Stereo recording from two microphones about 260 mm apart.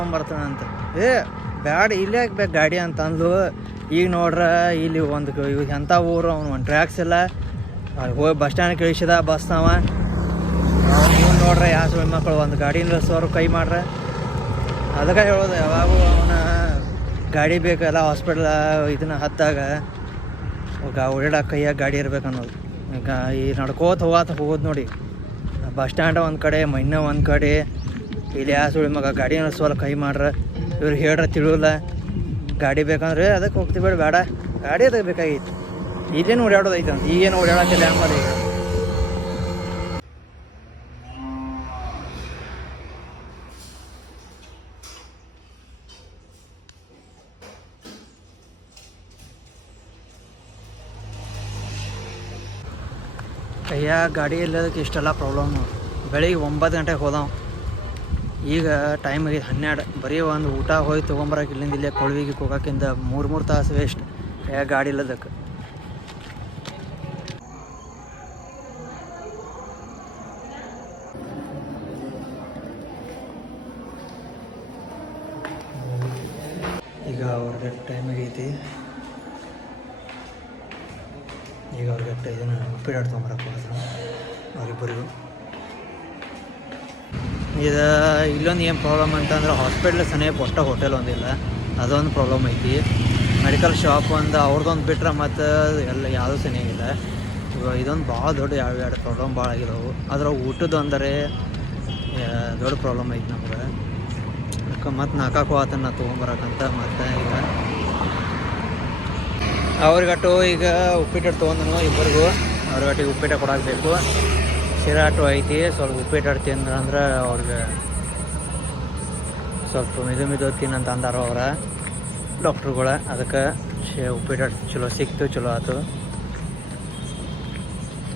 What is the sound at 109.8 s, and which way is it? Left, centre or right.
Speech, centre.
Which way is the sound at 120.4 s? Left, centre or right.
Centre.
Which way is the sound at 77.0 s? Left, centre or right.
Centre.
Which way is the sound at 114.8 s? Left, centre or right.
Centre.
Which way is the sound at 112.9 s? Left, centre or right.
Centre.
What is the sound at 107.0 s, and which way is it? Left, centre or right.
Vehicle, centre.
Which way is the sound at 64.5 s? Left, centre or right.
Centre.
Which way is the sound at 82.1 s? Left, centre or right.
Centre.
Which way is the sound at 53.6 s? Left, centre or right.
Centre.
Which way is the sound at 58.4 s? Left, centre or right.
Centre.